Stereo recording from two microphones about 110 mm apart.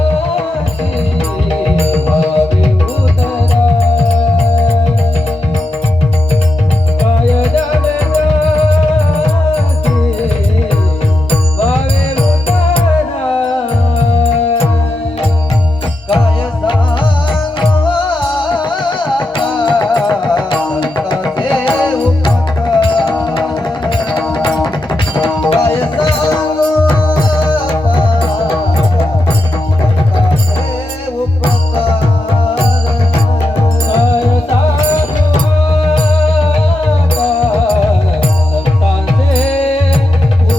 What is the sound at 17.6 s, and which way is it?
Music, 45° left (ahead or behind).